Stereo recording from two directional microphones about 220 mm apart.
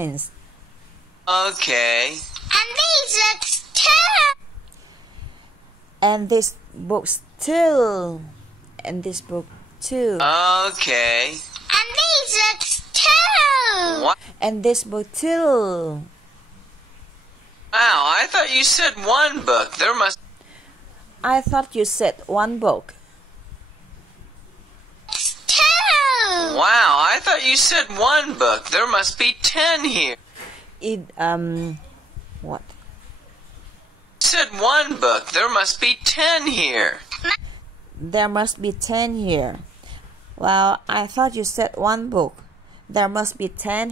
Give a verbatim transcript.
Okay. And these books too. And this books too. And this book too. Okay. And these books too. What? And this book too. Wow, I thought you said one book. There must. I thought you said one book. Two. Wow, I thought you said one book. There must be ten here. It um, what? You said one book. There must be ten here. There must be ten here. Well, I thought you said one book. There must be ten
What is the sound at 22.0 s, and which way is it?
Speech, 5° right (ahead or behind).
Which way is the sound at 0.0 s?
5° right (ahead or behind).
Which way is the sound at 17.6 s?
Centre (ahead or behind).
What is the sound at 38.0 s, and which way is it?
A woman's voice, 20° right (ahead or behind).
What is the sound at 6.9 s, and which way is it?
Speech, 5° right (ahead or behind).